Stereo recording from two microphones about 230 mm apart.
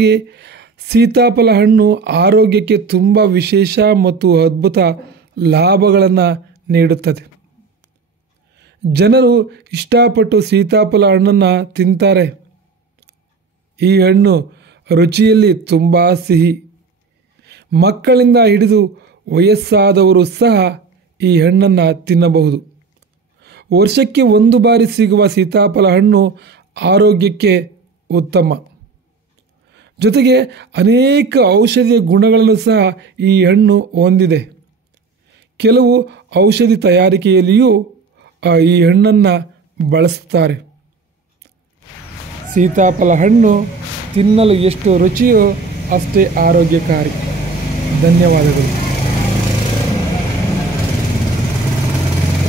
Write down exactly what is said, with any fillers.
ಸೀತಾಫಲ ಹಣ್ಣು ಆರೋಗ್ಯಕ್ಕೆ ತುಂಬ ವಿಶೇಷ ಮತ್ತು ಅದ್ಭುತ ಲಾಭಗಳನ್ನು ನೀಡುತ್ತದೆ. ಜನರು ಇಷ್ಟಪಟ್ಟು ಸೀತಾಫಲ ಹಣ್ಣನ್ನು ತಿಂತಾರೆ. ಈ ಹಣ್ಣು ರುಚಿಯಲ್ಲಿ ತುಂಬ ಸಿಹಿ. ಮಕ್ಕಳಿಂದ ಹಿಡಿದು ವಯಸ್ಸಾದವರು ಸಹ ಈ ಹಣ್ಣನ್ನು ತಿನ್ನಬಹುದು. ವರ್ಷಕ್ಕೆ ಒಂದು ಬಾರಿ ಸಿಗುವ ಸೀತಾಫಲ ಹಣ್ಣು ಆರೋಗ್ಯಕ್ಕೆ ಉತ್ತಮ. ಜೊತೆಗೆ ಅನೇಕ ಔಷಧೀಯ ಗುಣಗಳನ್ನು ಸಹ ಈ ಹಣ್ಣು ಹೊಂದಿದೆ. ಕೆಲವು ಔಷಧಿ ತಯಾರಿಕೆಯಲ್ಲಿಯೂ ಈ ಹಣ್ಣನ್ನು ಬಳಸುತ್ತಾರೆ. ಸೀತಾಫಲ ಹಣ್ಣು ತಿನ್ನಲು ಎಷ್ಟು ರುಚಿಯೋ ಅಷ್ಟೇ ಆರೋಗ್ಯಕಾರಿ. ಧನ್ಯವಾದಗಳು.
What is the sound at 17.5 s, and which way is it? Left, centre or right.
A man's voice, right.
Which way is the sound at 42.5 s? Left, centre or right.
Right.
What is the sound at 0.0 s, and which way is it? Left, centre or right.
Speech, right.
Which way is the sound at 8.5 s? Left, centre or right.
Right.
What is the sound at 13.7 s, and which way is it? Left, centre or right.
Speech, right.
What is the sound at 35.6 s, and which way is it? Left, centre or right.
Speech, right.